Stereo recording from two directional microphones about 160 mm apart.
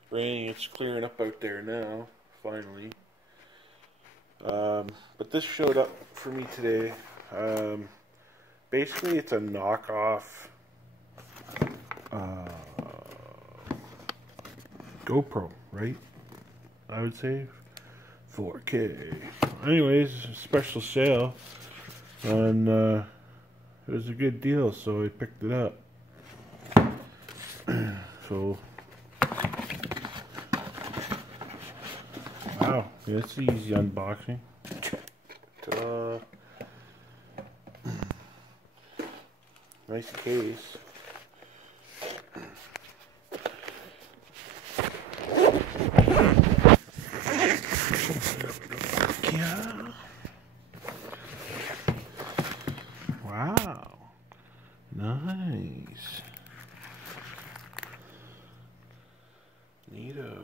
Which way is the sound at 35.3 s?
65° right (ahead or behind).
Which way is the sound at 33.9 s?
10° right (ahead or behind).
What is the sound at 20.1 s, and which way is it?
Speech, 10° right (ahead or behind).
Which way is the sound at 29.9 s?
25° right (ahead or behind).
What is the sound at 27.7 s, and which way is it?
Speech, 20° right (ahead or behind).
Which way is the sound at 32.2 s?
25° right (ahead or behind).